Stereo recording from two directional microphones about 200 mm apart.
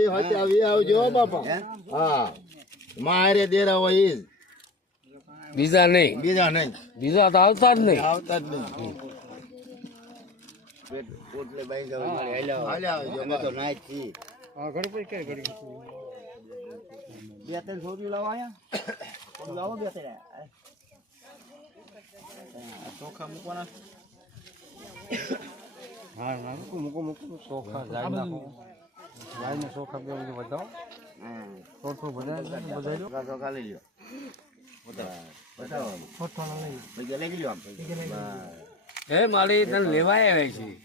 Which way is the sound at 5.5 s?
55° left (ahead or behind).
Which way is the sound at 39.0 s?
75° left (ahead or behind).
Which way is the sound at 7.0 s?
50° left (ahead or behind).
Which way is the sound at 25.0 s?
45° right (ahead or behind).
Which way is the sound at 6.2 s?
35° left (ahead or behind).